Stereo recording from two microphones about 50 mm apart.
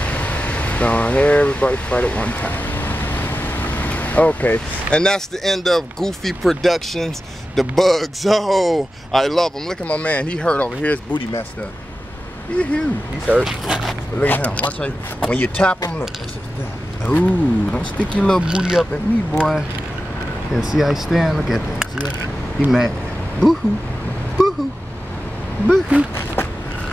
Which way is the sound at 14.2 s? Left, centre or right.
Left.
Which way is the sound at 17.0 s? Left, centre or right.
Left.